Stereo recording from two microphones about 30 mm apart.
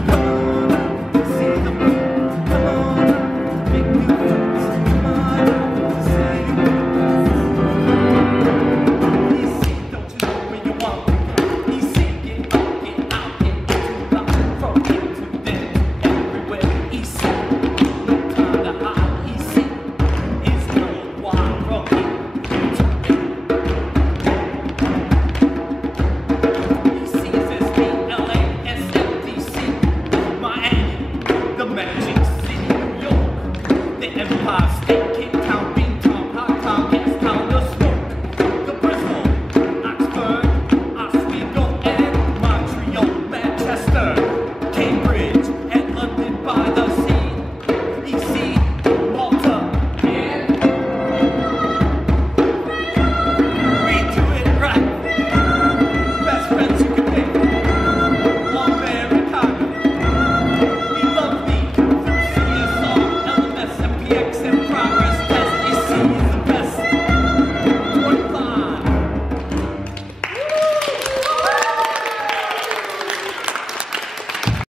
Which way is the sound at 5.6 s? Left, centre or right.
Centre.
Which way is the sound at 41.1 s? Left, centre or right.
Centre.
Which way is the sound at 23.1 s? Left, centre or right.
Left.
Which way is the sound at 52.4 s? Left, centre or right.
Centre.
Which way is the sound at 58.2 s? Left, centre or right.
Centre.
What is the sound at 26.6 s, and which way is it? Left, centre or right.
Music, centre.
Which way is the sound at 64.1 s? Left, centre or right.
Centre.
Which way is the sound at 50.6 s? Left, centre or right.
Centre.